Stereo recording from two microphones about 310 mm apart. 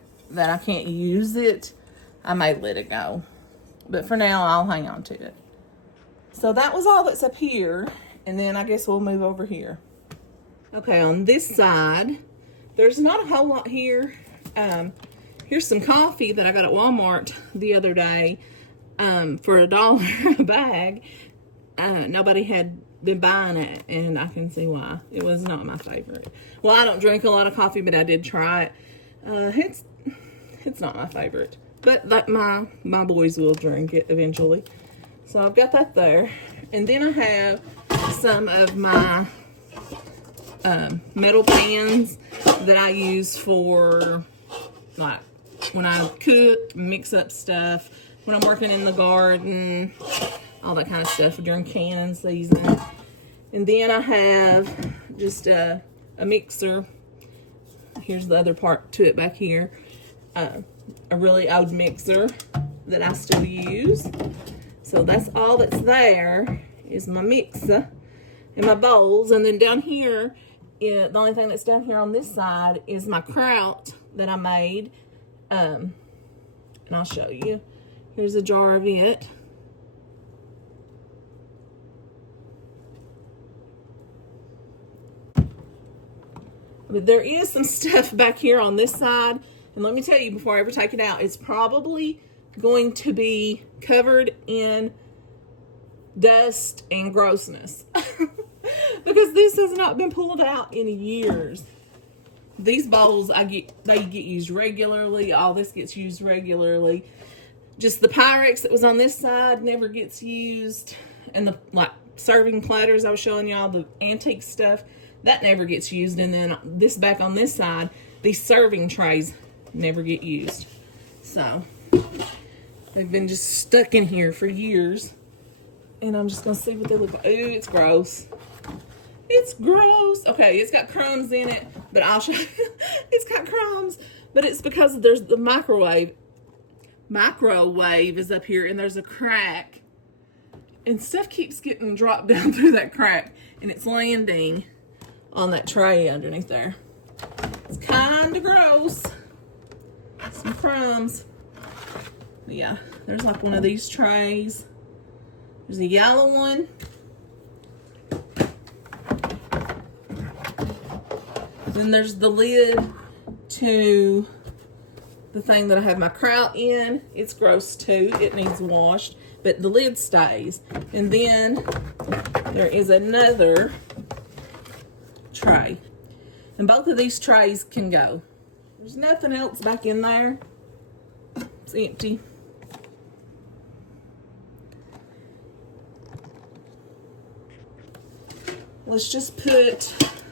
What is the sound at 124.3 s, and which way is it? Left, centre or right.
Speech, right.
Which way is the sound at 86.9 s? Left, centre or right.
Right.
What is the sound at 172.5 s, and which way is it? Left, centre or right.
Speech, right.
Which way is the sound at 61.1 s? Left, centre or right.
Right.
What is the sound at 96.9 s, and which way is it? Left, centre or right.
Speech, right.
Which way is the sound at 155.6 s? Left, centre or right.
Right.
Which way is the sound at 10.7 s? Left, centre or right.
Right.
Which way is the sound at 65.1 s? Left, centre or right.
Right.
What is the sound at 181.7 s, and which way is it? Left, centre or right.
Speech, right.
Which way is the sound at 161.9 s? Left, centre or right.
Right.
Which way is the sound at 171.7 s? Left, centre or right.
Centre.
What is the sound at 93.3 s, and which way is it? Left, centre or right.
A woman's voice, right.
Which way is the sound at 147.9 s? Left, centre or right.
Right.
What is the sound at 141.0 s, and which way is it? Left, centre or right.
A woman's voice, right.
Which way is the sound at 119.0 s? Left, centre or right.
Right.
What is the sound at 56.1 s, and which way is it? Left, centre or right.
Speech, right.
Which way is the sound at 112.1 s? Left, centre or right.
Right.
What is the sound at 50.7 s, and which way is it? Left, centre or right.
Speech, right.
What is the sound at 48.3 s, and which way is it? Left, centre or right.
Speech, right.